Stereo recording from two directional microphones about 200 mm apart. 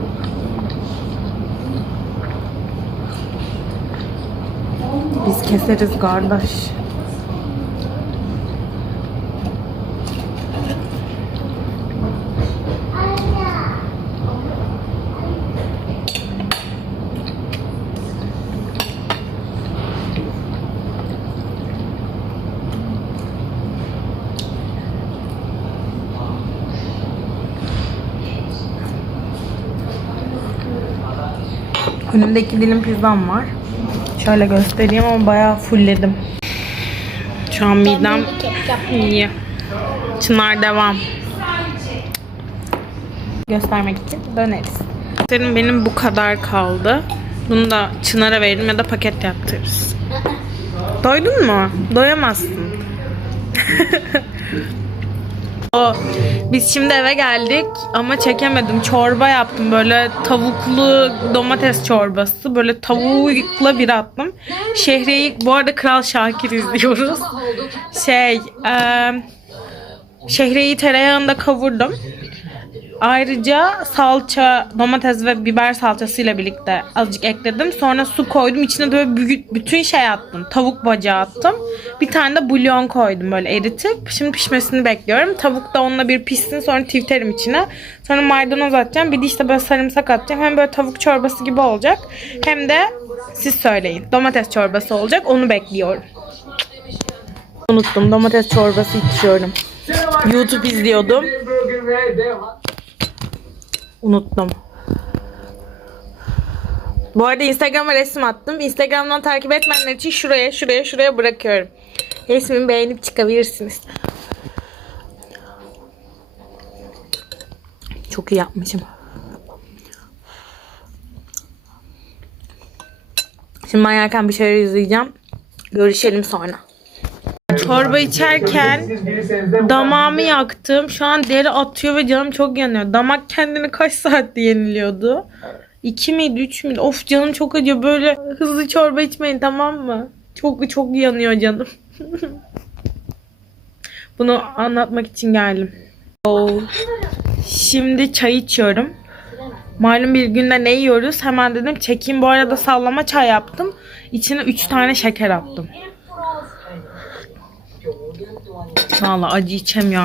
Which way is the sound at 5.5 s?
15° right (ahead or behind).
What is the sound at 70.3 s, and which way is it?
A woman's voice, centre (ahead or behind).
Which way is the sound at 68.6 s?
Centre (ahead or behind).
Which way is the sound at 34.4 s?
10° left (ahead or behind).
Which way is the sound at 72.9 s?
Centre (ahead or behind).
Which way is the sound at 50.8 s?
10° right (ahead or behind).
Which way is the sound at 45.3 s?
Centre (ahead or behind).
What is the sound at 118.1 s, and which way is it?
Speech, 10° right (ahead or behind).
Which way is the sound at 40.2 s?
5° right (ahead or behind).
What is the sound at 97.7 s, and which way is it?
Music, 10° left (ahead or behind).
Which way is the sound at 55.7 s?
Centre (ahead or behind).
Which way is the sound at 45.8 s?
Centre (ahead or behind).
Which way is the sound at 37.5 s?
Centre (ahead or behind).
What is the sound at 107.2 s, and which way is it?
A woman's voice, 5° right (ahead or behind).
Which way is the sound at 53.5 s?
15° right (ahead or behind).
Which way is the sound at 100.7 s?
5° right (ahead or behind).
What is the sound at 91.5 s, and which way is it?
A woman's voice, centre (ahead or behind).